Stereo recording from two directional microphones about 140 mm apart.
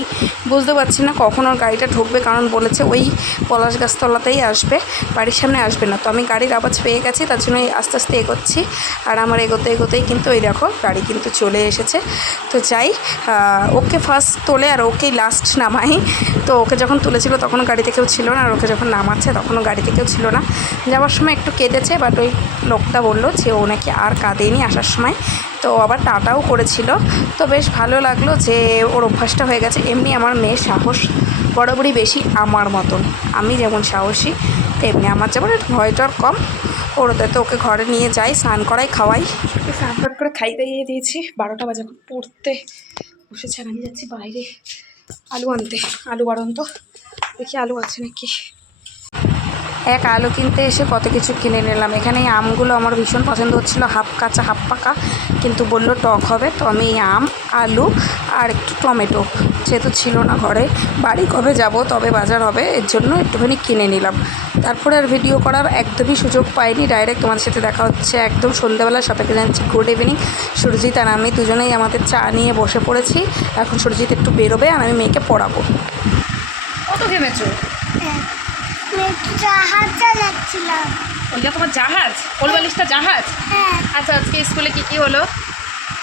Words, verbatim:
বুঝতে পারছি না কখন ওর গাড়িটা ঢুকবে, কারণ বলেছে ওই পলাশ গাছতলাতেই আসবে, বাড়ির সামনে আসবে না। তো আমি গাড়ির আওয়াজ পেয়ে গেছি, তার জন্য আস্তে আস্তে এগোচ্ছি। আর আমার এগোতে এগোতেই কিন্তু ওই দেখো গাড়ি কিন্তু চলে এসেছে। তো যাই, ওকে ফার্স্ট তোলে আর ওকেই লাস্ট নামাই। তো ওকে যখন তুলেছিল তখন গাড়িতে কেউ ছিল না, আর ওকে যখন নামাচ্ছে তখনও গাড়িতে কেউ ছিল না। যাওয়ার সময় একটু কেঁদেছে, বাট ওই লোকটা বললো যে ও নাকি আর কাঁদেনি আসার সময়। তো আবার টাটাও করেছিল। তো বেশ ভালো লাগলো যে ওর অভ্যাসটা হয়ে গেছে। এমনি আমার মেয়ের সাহস বরাবরই বেশি, আমার মতন। আমি যেমন সাহসী তেমনি আমার যেমন একটু ভয়টার কম। ওরতে তো ওকে ঘরে নিয়ে যাই, স্নান করাই, খাওয়াই। স্নান পাট করে খাই দাইয়ে দিয়েছি। বারোটা বাজে পড়তে বসেছে, আমি যাচ্ছি বাইরে আলু আনতে। আলু বাড়ন্ত দেখি আলু আছে নাকি। এক আলু কিনতে এসে কত কিছু কিনে নিলাম। এখানে এই আমগুলো আমার ভীষণ পছন্দ হচ্ছিলো, হাফ কাঁচা হাফ পাকা, কিন্তু বললো টক হবে। তো আমি এই আম, আলু আর একটু টমেটো, যেহেতু ছিল না ঘরে, বাড়ি কবে যাব তবে বাজার হবে, এর জন্য একটুখানি কিনে নিলাম। তারপরে আর ভিডিও করার একদমই সুযোগ পাইনি। ডাইরেক্ট তোমাদের সাথে দেখা হচ্ছে একদম সন্ধ্যাবেলা। সবাইকে জানাচ্ছি গুড ইভিনিং। সুরজিৎ আর আমি দুজনেই আমাদের চা নিয়ে বসে পড়েছি। এখন সুরজিৎ একটু বেরোবে আর আমি মেয়েকে পড়াবো। কত ঘেমেছো? জাহাজ চালাচ্ছিলাম। ওইটা তোমার জাহাজ? কোলবালিশটা জাহাজ? হ্যাঁ। আচ্ছা, আজকে স্কুলে কি কি হলো?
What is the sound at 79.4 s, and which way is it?
A child's voice, 25° right (ahead or behind).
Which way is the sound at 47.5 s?
5° right (ahead or behind).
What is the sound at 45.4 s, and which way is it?
Speech, centre (ahead or behind).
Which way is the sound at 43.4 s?
Centre (ahead or behind).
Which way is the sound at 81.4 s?
20° left (ahead or behind).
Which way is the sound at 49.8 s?
20° left (ahead or behind).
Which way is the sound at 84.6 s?
10° left (ahead or behind).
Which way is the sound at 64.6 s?
30° left (ahead or behind).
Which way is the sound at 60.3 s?
20° left (ahead or behind).